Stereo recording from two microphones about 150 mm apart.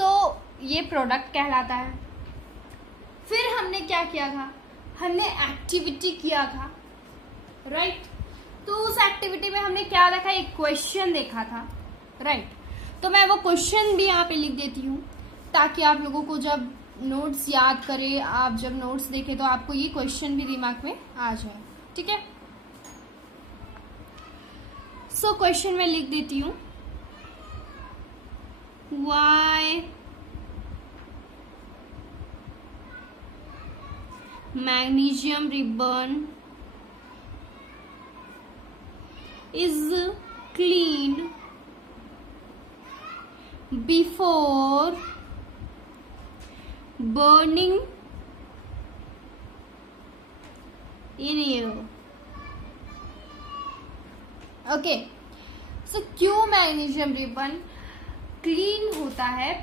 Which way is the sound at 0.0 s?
5° right (ahead or behind).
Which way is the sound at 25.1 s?
50° right (ahead or behind).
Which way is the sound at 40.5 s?
40° right (ahead or behind).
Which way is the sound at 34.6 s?
45° right (ahead or behind).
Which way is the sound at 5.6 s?
30° right (ahead or behind).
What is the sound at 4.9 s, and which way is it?
A woman's voice, 15° right (ahead or behind).